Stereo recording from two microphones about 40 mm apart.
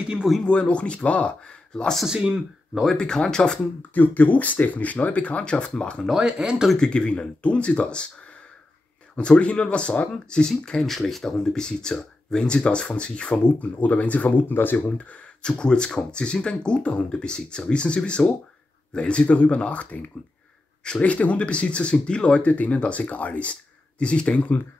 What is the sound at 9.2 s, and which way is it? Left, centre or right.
Speech, left.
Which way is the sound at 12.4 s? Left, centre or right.
Left.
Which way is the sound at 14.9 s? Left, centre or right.
Left.